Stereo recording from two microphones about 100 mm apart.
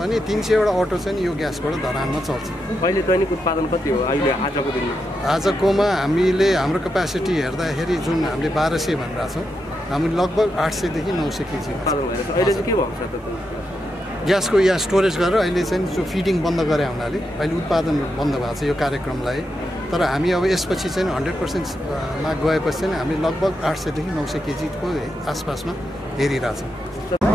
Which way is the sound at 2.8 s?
40° left (ahead or behind).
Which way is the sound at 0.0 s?
5° right (ahead or behind).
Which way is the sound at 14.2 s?
5° right (ahead or behind).